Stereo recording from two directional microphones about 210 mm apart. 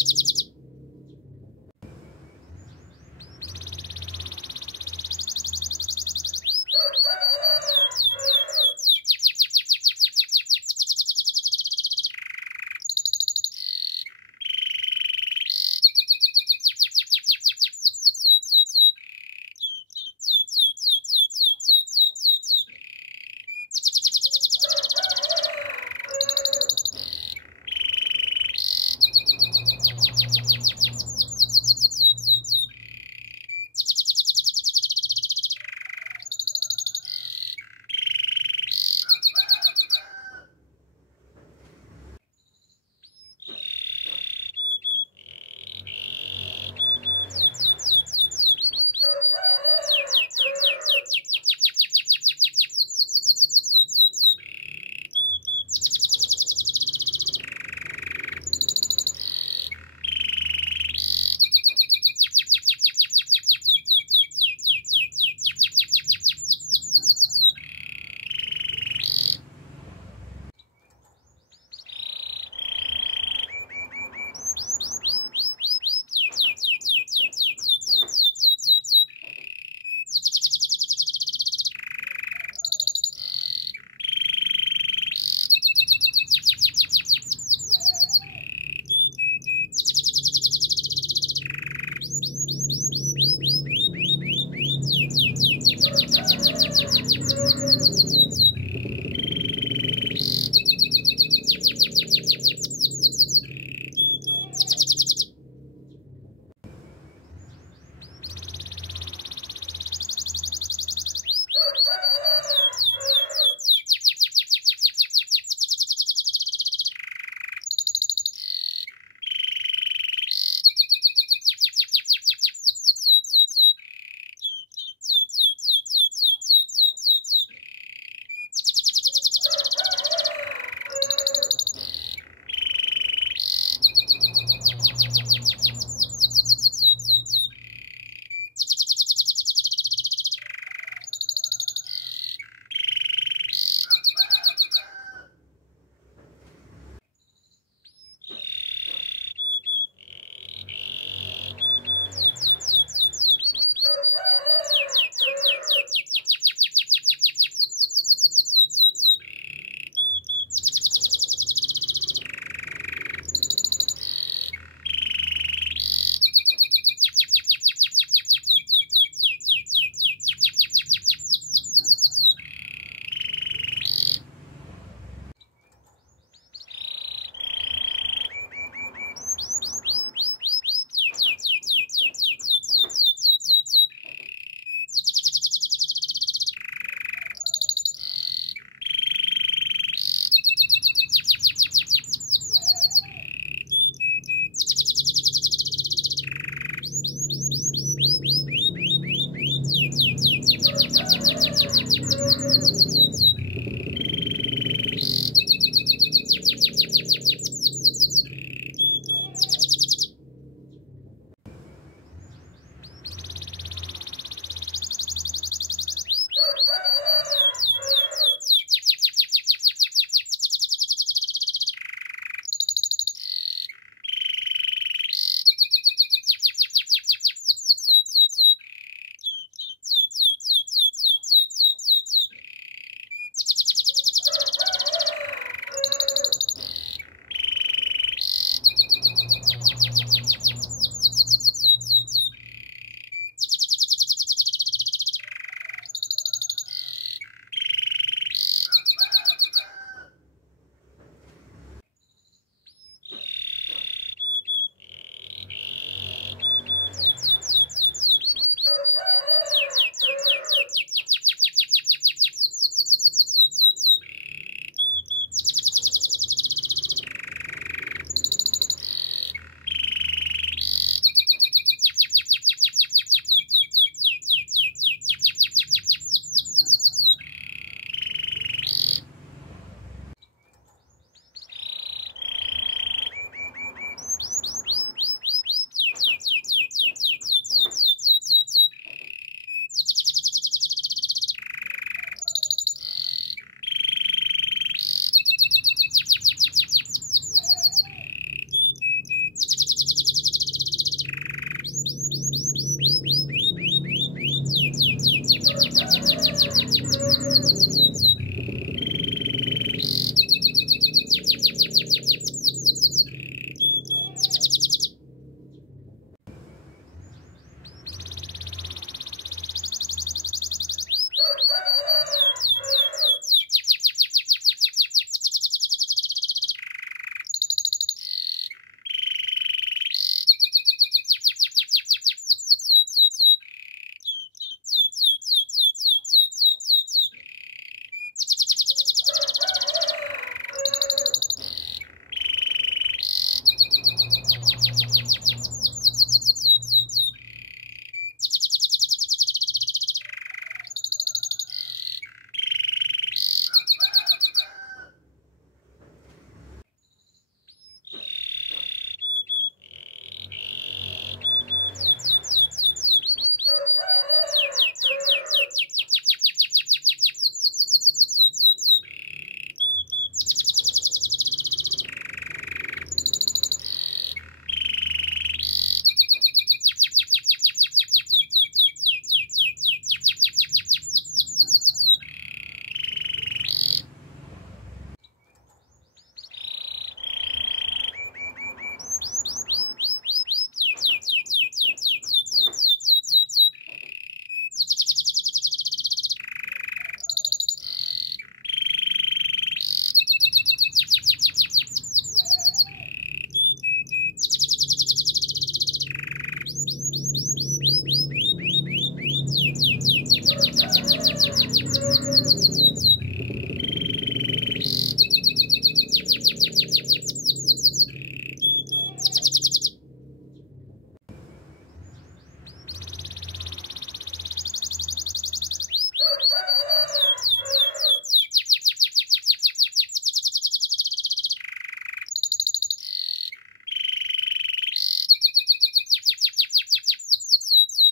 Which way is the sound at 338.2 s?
15° left (ahead or behind).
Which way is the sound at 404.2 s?
15° left (ahead or behind).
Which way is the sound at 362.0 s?
10° left (ahead or behind).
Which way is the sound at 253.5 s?
10° left (ahead or behind).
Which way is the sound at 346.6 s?
15° left (ahead or behind).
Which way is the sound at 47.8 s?
10° left (ahead or behind).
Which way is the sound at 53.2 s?
10° left (ahead or behind).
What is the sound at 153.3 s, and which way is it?
Bird, 10° left (ahead or behind).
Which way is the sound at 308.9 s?
15° left (ahead or behind).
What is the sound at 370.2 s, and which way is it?
Chirp, 10° left (ahead or behind).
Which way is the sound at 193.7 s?
15° left (ahead or behind).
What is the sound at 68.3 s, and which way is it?
Frog, 10° left (ahead or behind).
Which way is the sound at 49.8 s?
10° left (ahead or behind).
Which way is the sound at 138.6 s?
15° left (ahead or behind).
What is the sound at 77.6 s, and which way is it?
Alarm, 15° left (ahead or behind).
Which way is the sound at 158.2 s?
10° left (ahead or behind).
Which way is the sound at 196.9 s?
15° left (ahead or behind).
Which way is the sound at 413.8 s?
15° left (ahead or behind).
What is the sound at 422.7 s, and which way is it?
Bird, 15° left (ahead or behind).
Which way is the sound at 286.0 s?
15° left (ahead or behind).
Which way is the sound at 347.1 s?
15° left (ahead or behind).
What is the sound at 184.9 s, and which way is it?
Chirp, 15° left (ahead or behind).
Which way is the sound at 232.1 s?
15° left (ahead or behind).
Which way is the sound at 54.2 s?
45° right (ahead or behind).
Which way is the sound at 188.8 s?
15° left (ahead or behind).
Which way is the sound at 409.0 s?
15° left (ahead or behind).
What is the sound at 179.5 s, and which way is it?
Bird, 15° left (ahead or behind).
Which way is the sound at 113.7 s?
15° left (ahead or behind).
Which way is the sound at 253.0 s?
10° left (ahead or behind).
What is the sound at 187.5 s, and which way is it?
Bird, 15° left (ahead or behind).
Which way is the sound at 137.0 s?
15° left (ahead or behind).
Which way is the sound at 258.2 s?
10° left (ahead or behind).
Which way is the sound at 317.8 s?
15° left (ahead or behind).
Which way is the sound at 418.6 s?
15° left (ahead or behind).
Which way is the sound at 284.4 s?
15° left (ahead or behind).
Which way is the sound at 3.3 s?
15° left (ahead or behind).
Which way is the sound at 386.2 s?
15° left (ahead or behind).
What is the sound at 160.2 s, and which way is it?
Chirp, 10° left (ahead or behind).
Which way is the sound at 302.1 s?
15° left (ahead or behind).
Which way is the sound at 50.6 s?
10° left (ahead or behind).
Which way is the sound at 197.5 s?
15° left (ahead or behind).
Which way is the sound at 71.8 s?
15° left (ahead or behind).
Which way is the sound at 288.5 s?
15° left (ahead or behind).